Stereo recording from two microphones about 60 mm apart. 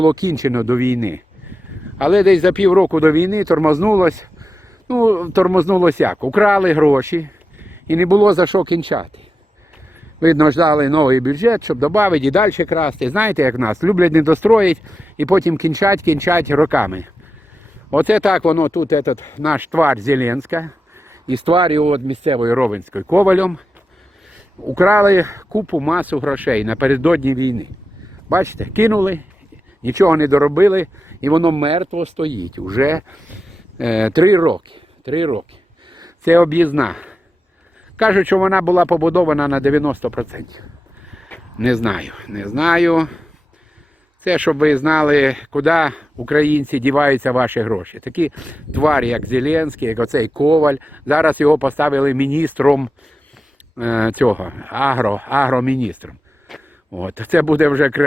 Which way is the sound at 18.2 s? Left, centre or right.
Centre.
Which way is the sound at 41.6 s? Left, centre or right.
Centre.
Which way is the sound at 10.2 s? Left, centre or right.
Right.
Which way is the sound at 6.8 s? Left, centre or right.
Right.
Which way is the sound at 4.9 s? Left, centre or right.
Right.